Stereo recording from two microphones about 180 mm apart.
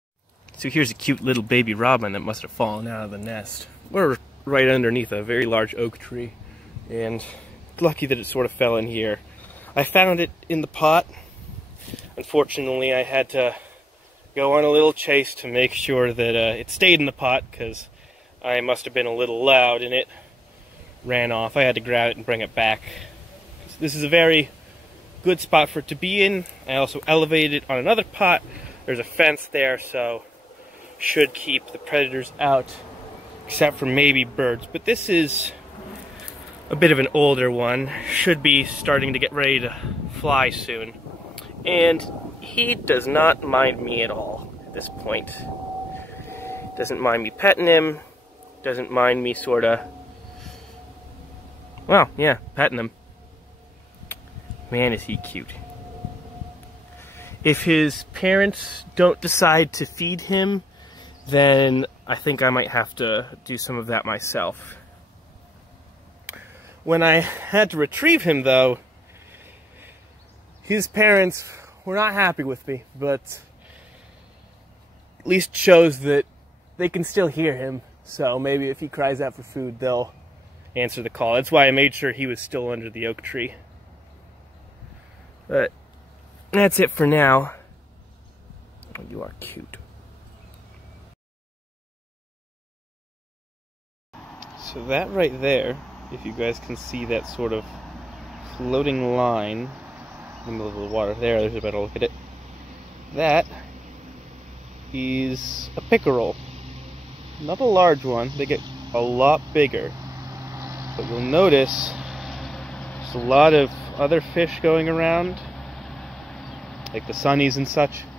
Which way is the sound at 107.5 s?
15° right (ahead or behind).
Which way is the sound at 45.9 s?
15° left (ahead or behind).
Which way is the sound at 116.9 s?
Centre (ahead or behind).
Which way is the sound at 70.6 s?
15° right (ahead or behind).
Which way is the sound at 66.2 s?
10° right (ahead or behind).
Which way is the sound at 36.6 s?
5° right (ahead or behind).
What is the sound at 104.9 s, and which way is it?
Speech, 5° right (ahead or behind).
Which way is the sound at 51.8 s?
15° left (ahead or behind).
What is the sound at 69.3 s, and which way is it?
Boat, 10° right (ahead or behind).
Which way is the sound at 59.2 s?
15° left (ahead or behind).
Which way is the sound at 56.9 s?
15° left (ahead or behind).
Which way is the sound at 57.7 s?
Centre (ahead or behind).